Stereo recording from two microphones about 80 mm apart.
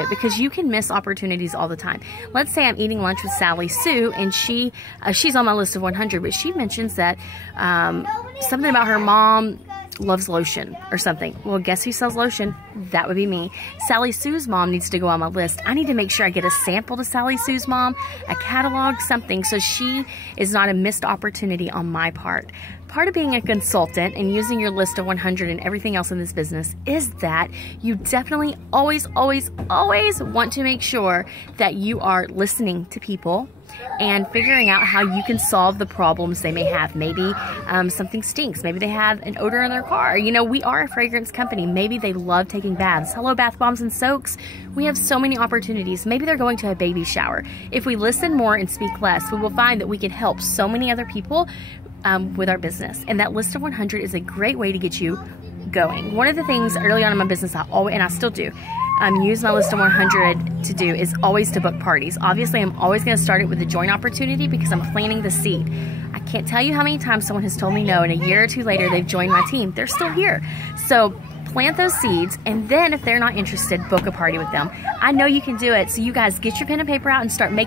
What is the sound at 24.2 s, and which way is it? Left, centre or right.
A woman's voice, right.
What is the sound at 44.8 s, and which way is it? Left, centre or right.
Speech, right.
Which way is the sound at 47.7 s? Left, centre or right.
Right.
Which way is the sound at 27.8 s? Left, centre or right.
Right.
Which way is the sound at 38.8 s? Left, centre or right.
Right.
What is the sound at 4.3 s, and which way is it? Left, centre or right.
Speech, right.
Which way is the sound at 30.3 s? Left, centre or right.
Right.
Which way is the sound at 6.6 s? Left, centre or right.
Right.